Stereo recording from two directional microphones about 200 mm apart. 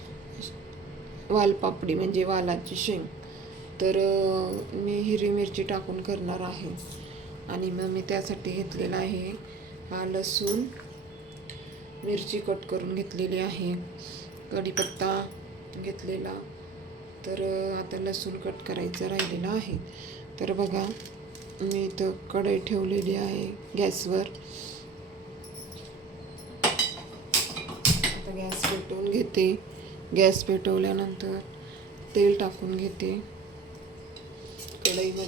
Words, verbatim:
वालपापडी म्हणजे वालाची शेंग. तर मी हिरवी मिरची टाकून करणार आहे. आणि मग मी त्यासाठी घेतलेला आहे हा लसूण, मिरची कट करून घेतलेली आहे, कढीपत्ता घेतलेला. तर आता लसूण कट करायचं राहिलेलं आहे. तर बघा मी इथं कढई ठेवलेली आहे गॅसवर. आता गॅस पेटवून घेते. गॅस पेटवल्यानंतर तेल टाकून घेते कढईमध्ये.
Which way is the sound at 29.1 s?
45° right (ahead or behind).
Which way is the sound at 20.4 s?
40° right (ahead or behind).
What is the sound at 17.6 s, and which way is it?
A woman's voice, 45° right (ahead or behind).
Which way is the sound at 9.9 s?
40° right (ahead or behind).